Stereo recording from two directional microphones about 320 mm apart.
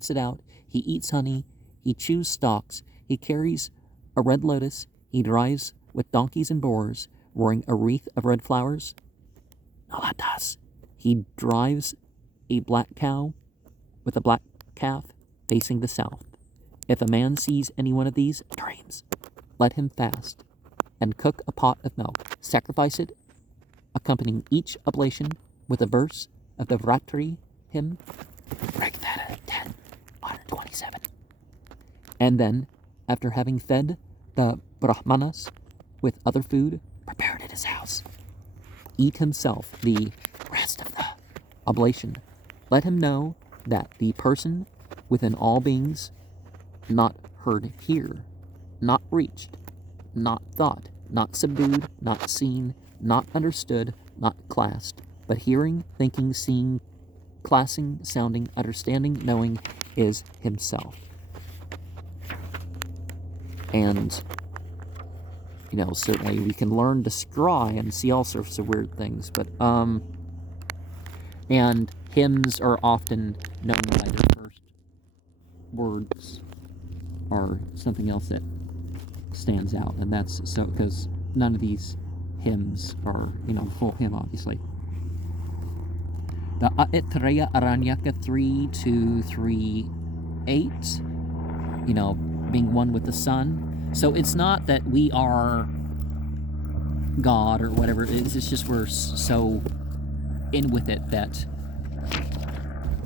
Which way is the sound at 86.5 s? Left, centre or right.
Centre.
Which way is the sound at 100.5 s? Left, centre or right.
Centre.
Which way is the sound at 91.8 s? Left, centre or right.
Centre.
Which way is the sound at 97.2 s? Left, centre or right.
Centre.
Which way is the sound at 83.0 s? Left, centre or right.
Centre.